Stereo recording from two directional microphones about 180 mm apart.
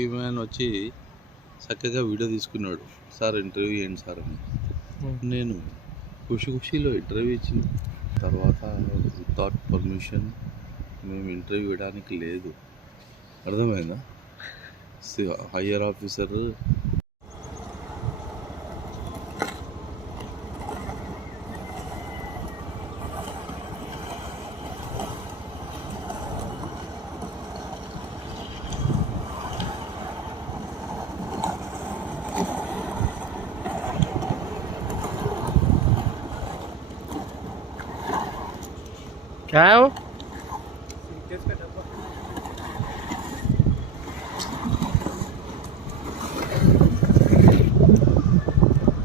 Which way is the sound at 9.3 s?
65° right (ahead or behind).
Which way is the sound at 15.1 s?
60° right (ahead or behind).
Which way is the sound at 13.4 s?
55° right (ahead or behind).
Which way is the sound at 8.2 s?
Centre (ahead or behind).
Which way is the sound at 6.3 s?
55° right (ahead or behind).